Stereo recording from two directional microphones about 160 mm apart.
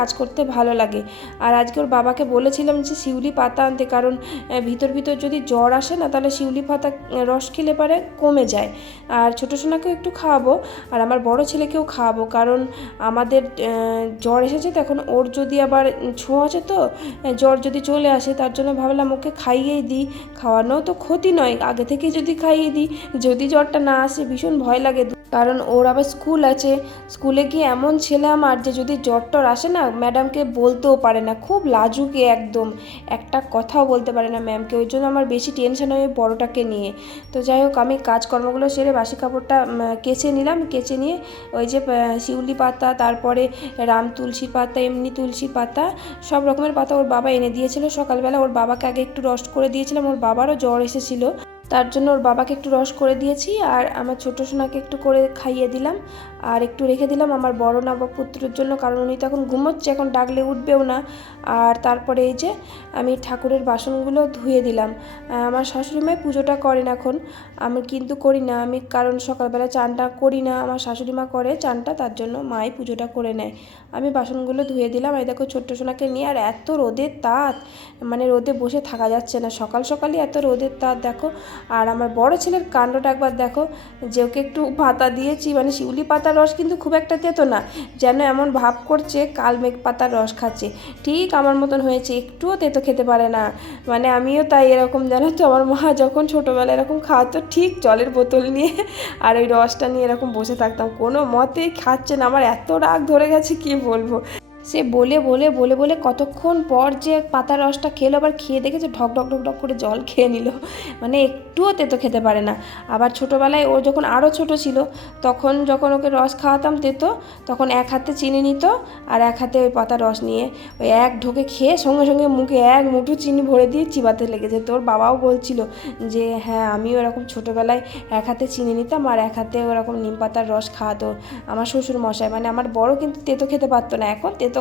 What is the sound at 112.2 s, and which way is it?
A woman's voice, 35° left (ahead or behind).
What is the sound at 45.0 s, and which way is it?
A woman's voice, 35° left (ahead or behind).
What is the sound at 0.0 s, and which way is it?
Speech, 35° left (ahead or behind).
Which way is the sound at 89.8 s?
30° left (ahead or behind).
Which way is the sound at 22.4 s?
35° left (ahead or behind).